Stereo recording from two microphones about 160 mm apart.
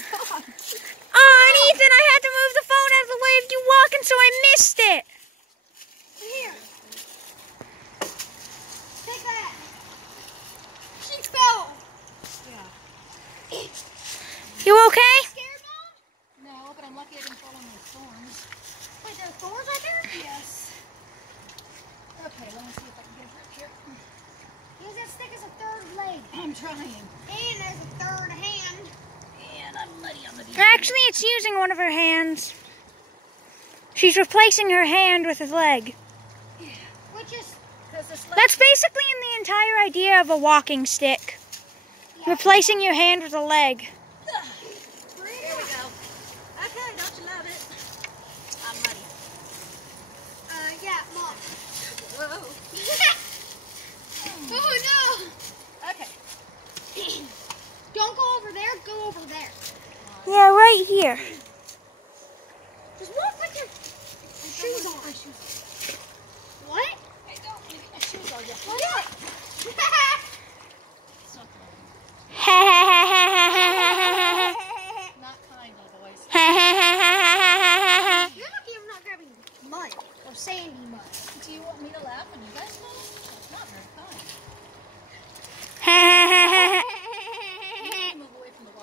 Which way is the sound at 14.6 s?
5° right (ahead or behind).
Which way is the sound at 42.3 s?
5° left (ahead or behind).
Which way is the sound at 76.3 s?
5° left (ahead or behind).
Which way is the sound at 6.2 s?
65° left (ahead or behind).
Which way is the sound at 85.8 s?
10° left (ahead or behind).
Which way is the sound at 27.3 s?
45° left (ahead or behind).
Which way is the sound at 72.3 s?
5° left (ahead or behind).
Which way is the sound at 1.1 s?
10° right (ahead or behind).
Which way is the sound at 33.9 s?
10° left (ahead or behind).